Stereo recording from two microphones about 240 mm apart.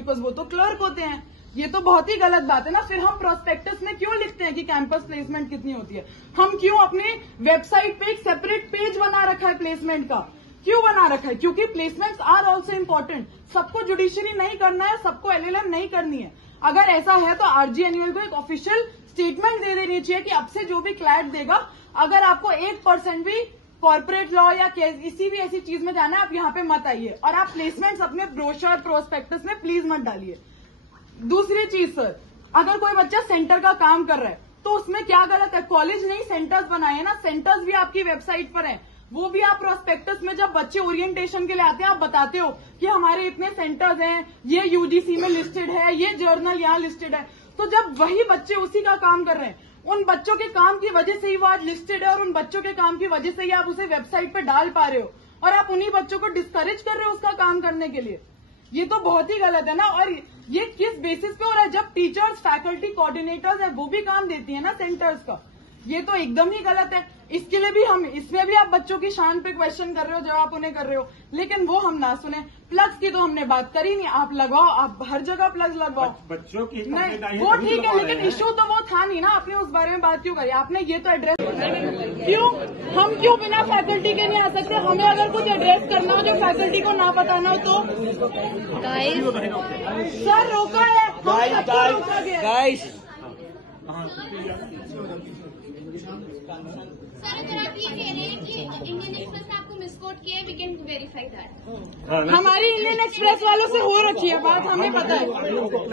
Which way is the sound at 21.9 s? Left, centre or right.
Left.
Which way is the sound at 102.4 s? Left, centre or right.
Centre.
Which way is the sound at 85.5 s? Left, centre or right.
Centre.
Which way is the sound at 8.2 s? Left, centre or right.
Left.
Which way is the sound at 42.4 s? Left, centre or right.
Left.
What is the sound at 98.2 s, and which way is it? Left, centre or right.
A woman's voice, centre.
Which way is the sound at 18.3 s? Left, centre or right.
Left.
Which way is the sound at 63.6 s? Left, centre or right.
Left.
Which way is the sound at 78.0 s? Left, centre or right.
Left.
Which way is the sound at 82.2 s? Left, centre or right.
Centre.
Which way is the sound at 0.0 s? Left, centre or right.
Left.